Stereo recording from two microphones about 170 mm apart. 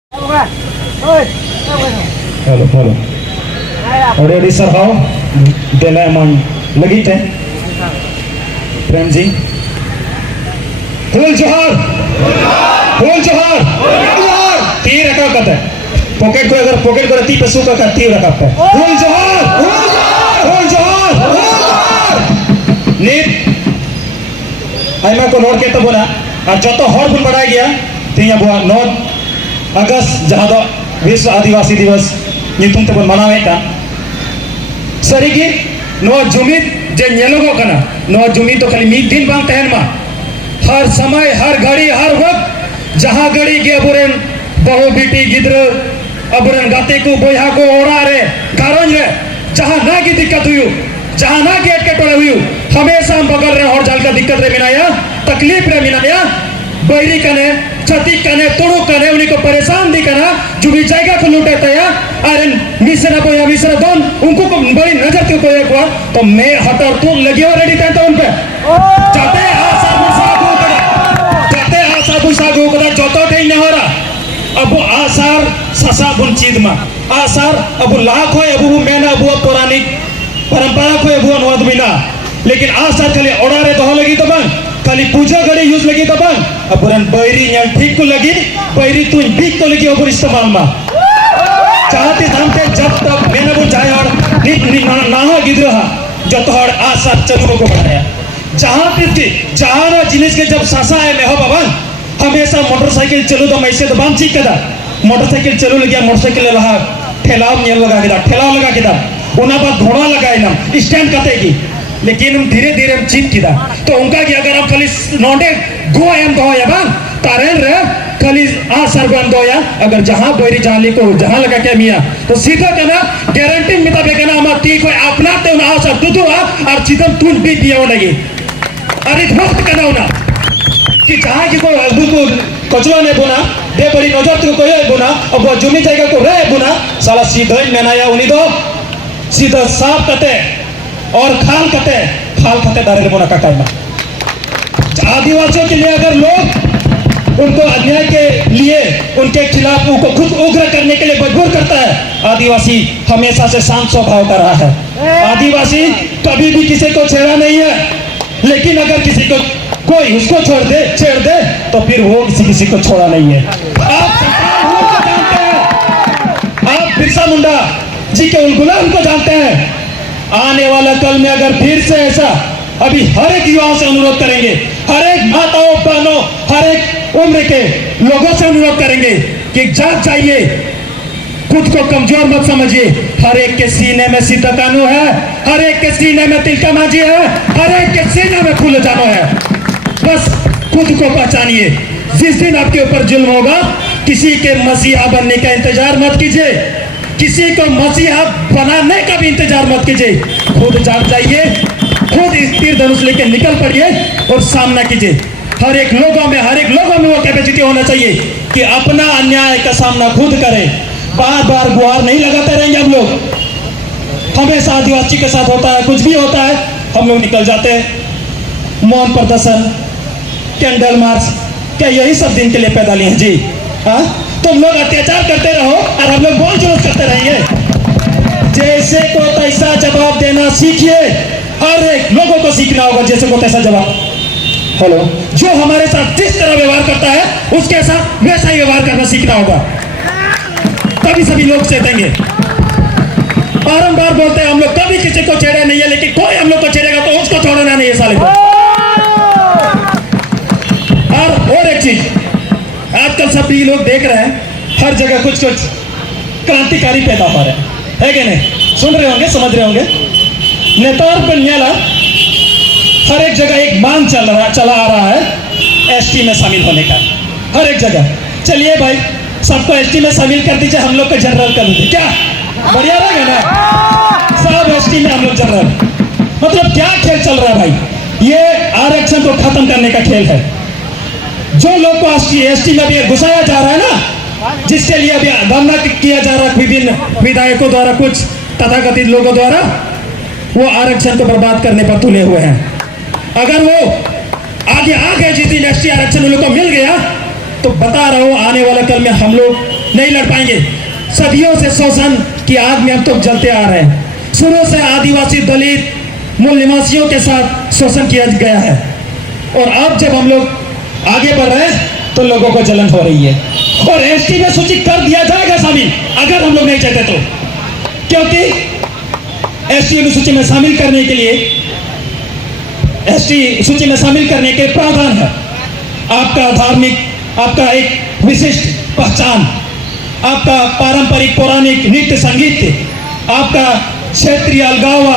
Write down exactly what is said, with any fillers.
Halo, halo. Udah diserahau Delaman lagi teh. Premji. Hul Johar. Hul Johar. तीर रखा करता है पॉकेट को अगर पॉकेट को रखती पशु का तीर रखा है हुल जोहर हुल जोहर नीट आइमा को नोट के तो बोला और जो तो हर बुन बढ़ाया गया तो यहाँ बुआ नौ अगस्त जहाँ तो विश्व आदिवासी दिवस नितुम तक मनावे था सरी की नौ जुमित जे न्यलोगो करना नौ जुमित तो खाली मीट दिन बांग तहन मा हर समय हर घड़ी हर वक्त जहाँ घड़ी के बुरेन बहु बेटी गिद्र अबरन गाते को बोया को ओरा रे गारंज रे जहां ना की दिक्कत हुई जहां ना की अटकटोले हुई हमेशा हम बगल रे और जाल का दिक्कत रे मिनाया तकलीफ रे मिनाया बैरी कने छती कने तोड़ो कने उन्हीं को परेशान दी करना जो भी जाएगा को लूटे तया अरे मिसरा बोया मिसरा दोन उनको को बड़ी नजर क्यों कोई एक बार तो मैं हटर तू लगी हो रेडी था उन पे जाते आशा बुसागु कदा जाते आशा बुसागु कदा जोतो थे नहीं हो रहा अब आसार ससा बुन चीज मा आसार अब लाख हो अब मैंने अब पौराणिक परंपरा को अब अनुवाद मिला लेकिन आसार खाली ओडारे तो लगी तो बन खाली पूजा घड़ी यूज लगी तो बन अब रन बैरी यहाँ ठीक को लगी बैरी तू ठीक तो लगी अब इस्तेमाल मा चाहते थामते जब तक मैंने वो जाए और नित नाहा गिद्रहा जो तो हर आसार चलुओं को बढ़ाया जहाँ पे जहाँ ना जिनिस के जब सासा है मैं हो बाबा हमेशा मोटरसाइकिल चलो तो मैं से तो बांध चीक कदा मोटरसाइकिल चलो लगे मोटरसाइकिल लहा ठेलाव नियल लगा के दा ठेलाव लगा के दा उना बात घोड़ा लगाए ना स्टैंड करते की लेकिन हम धीरे धीरे हम चीप किदा तो उनका कि अगर आप खाली नोटे गो एम दो या बांग तारेन रे खाली आ सरगन दो या अगर जहां बैरी जहां लिखो जहां लगा के मिया तो सीधा कहना गारंटी मिता बे कहना हम ती कोई अपना ते ना सर दुदु और चितम तुन भी दिया लगी अरे वक्त कहना ना कि जहाँ की कोई अद्भुत को कचरा ने बुना दे बड़ी नजर तो कोई है बुना अब वो जुमी जाएगा को रहे बुना साला सीधा ही मैंने उन्हीं दो सीधा साफ कते और खाल कते खाल कते दारे बुना का करना आदिवासियों के लिए अगर लोग उनको अन्याय के लिए उनके खिलाफ उनको खुद उग्र करने के लिए मजबूर करता है आदिवासी हमेशा से शांत स्वभाव का रहा है आदिवासी कभी भी किसी को छेड़ा नहीं है लेकिन अगर किसी को कोई उसको छोड़ दे छेड़ दे तो फिर वो किसी किसी को छोड़ा नहीं है आप जानते हैं आप बिरसा मुंडा जी के उन गुलाम को जानते हैं आने वाला कल में अगर फिर से ऐसा अभी हर एक युवाओं से अनुरोध करेंगे हर एक माताओं बहनों हर एक उम्र के लोगों से अनुरोध करेंगे कि जाग जाइए खुद को कमजोर मत समझिए, हर एक के सीने में सीता कानू है, हर एक के सीने में तिलका मांझी है, हर एक के सीने में फूल जानो है। बस खुद को पहचानिए। जिस दिन आपके ऊपर जुल्म होगा, किसी के मसीहा बनने का इंतजार मत कीजिए, किसी को मसीहा बनाने का भी इंतजार मत कीजिए। खुद जाग जाइए, खुद इस तीर धनुष लेके निकल पड़िए और सामना कीजिए। हर एक लोगों में हर एक लोगों में वो कैपेसिटी होना चाहिए कि अपना अन्याय का सामना खुद करें। बार बार गुहार नहीं लगाते रहेंगे हम लोग। हमेशा आदिवासी के साथ होता है, कुछ भी होता है हम लोग निकल जाते हैं। मौन प्रदर्शन, कैंडल मार्च, क्या यही सब दिन के लिए पैदा लिए हैं जी? हाँ, तुम लोग अत्याचार करते रहो और हम लोग बोल जुलूस करते रहेंगे। जैसे को तैसा जवाब देना सीखिए। हर एक लोगों को सीखना होगा जैसे को तैसा जवाब। हेलो, जो हमारे साथ जिस तरह व्यवहार करता है उसके साथ वैसा ही व्यवहार करना सीखना होगा, तभी सभी लोग चेतेंगे। बारंबार बोलते हैं हम लोग कभी किसी को छेड़े नहीं है, लेकिन कोई हम लोग को छेड़ेगा तो उसको छोड़ना नहीं है साले को। और और एक चीज, आजकल सभी लोग देख रहे हैं हर जगह कुछ कुछ क्रांतिकारी पैदा हो रहे हैं, है कि नहीं? सुन रहे होंगे, समझ रहे होंगे। नेताओं पर न्याला हर एक जगह एक मांग चल रहा चला आ रहा है एसटी में शामिल होने का, हर एक जगह। चलिए भाई, सबको एसटी में शामिल कर दीजिए, हम लोग को जनरल कर दीजिए, क्या बढ़िया रहेगा ना? सब एसटी में हम लोग जनरल। मतलब क्या खेल चल रहा है भाई? ये आरक्षण को खत्म करने का खेल है। जो लोग को एसटी में भी घुसाया जा रहा है ना, जिसके लिए अभी धरना किया जा रहा है विभिन्न विधायकों द्वारा, कुछ तथाकथित लोगों द्वारा, वो आरक्षण को बर्बाद करने पर तुले हुए हैं। अगर वो आगे आ गए, जिस दिन एसटी आरक्षण उन लोग को मिल गया, तो बता रहा हूं आने वाले कल में हम लोग नहीं लड़ पाएंगे। सदियों से शोषण की आग में हम तो जलते आ रहे हैं। शुरू से आदिवासी, दलित, मूल निवासियों के साथ शोषण किया गया है, और अब जब हम लोग आगे बढ़ रहे हैं तो लोगों को जलन हो रही है। और एसटी में सूची कर दिया जाएगा शामिल, अगर हम लोग नहीं चाहते तो, क्योंकि एसटी में सूची में शामिल करने के लिए एसटी सूची में शामिल करने के प्रावधान है। आपका धार्मिक, आपका एक विशिष्ट पहचान, आपका पारंपरिक पौराणिक नृत्य संगीत, आपका क्षेत्रीय अलगाव,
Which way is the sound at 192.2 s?
55° right (ahead or behind).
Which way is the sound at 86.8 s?
40° right (ahead or behind).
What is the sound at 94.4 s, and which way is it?
A man's voice, 45° right (ahead or behind).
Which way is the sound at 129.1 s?
55° right (ahead or behind).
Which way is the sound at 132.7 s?
45° right (ahead or behind).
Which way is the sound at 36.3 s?
55° right (ahead or behind).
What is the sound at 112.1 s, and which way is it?
A man's voice, 50° right (ahead or behind).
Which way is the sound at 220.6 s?
45° right (ahead or behind).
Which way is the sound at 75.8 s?
45° right (ahead or behind).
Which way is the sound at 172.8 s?
45° right (ahead or behind).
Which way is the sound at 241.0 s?
50° right (ahead or behind).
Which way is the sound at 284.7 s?
45° right (ahead or behind).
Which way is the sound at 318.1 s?
40° right (ahead or behind).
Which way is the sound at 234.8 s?
45° right (ahead or behind).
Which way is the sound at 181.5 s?
55° right (ahead or behind).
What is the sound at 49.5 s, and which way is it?
A man's voice, 55° right (ahead or behind).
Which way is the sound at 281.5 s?
40° right (ahead or behind).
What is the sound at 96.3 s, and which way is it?
A man's voice, 45° right (ahead or behind).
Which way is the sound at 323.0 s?
40° right (ahead or behind).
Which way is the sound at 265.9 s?
40° right (ahead or behind).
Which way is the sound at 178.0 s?
50° right (ahead or behind).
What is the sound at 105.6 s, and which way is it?
A man's voice, 45° right (ahead or behind).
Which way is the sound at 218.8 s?
45° right (ahead or behind).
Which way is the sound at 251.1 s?
50° right (ahead or behind).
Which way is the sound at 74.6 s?
45° right (ahead or behind).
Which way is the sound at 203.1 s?
55° right (ahead or behind).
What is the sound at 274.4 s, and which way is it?
Speech, 40° right (ahead or behind).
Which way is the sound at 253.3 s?
55° right (ahead or behind).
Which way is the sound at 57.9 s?
60° right (ahead or behind).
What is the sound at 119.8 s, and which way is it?
A man's voice, 55° right (ahead or behind).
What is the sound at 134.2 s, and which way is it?
A man's voice, 45° right (ahead or behind).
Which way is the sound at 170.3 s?
45° right (ahead or behind).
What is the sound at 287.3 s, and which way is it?
A man's voice, 55° right (ahead or behind).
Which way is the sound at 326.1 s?
40° right (ahead or behind).